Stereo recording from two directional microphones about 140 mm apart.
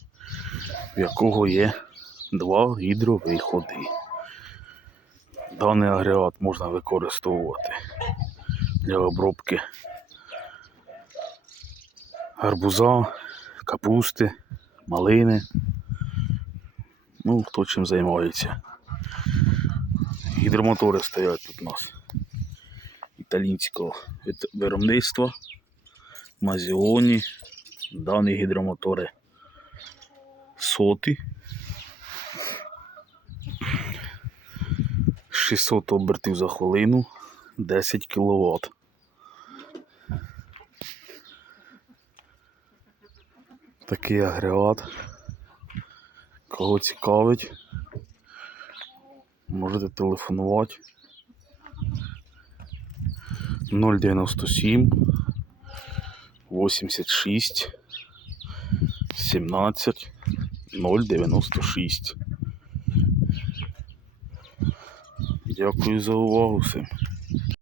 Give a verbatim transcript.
в якого є два гідровиходи. Даний агрегат можна використовувати для обробки гарбуза, капусти, малини. Ну, хто чим займається. Гідромотори стоять тут у нас італійського виробництва, Мазіоні. Дані гідромотори соти, шістсот обертів за хвилину, десять кіловат. Такий агрегат. Кого цікавить, можете телефонувати нуль дев'яносто сім вісімдесят шість сімнадцять нуль дев'яносто шість. Дякую за увагу всім.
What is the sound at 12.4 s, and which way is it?
Speech, centre (ahead or behind).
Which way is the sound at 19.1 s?
5° left (ahead or behind).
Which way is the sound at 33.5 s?
Centre (ahead or behind).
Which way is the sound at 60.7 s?
Centre (ahead or behind).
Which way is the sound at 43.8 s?
15° right (ahead or behind).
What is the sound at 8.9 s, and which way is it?
Speech, 10° right (ahead or behind).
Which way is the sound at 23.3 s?
20° left (ahead or behind).